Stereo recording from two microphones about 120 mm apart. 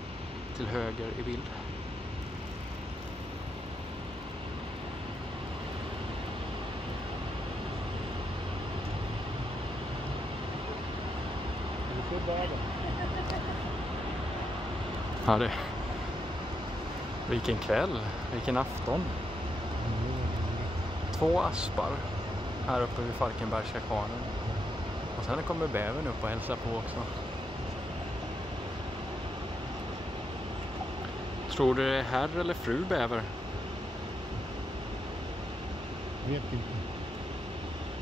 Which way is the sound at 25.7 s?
15° right (ahead or behind).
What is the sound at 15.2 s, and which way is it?
Speech, centre (ahead or behind).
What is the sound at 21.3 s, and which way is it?
Speech, 5° right (ahead or behind).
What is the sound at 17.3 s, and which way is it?
Speech, 5° right (ahead or behind).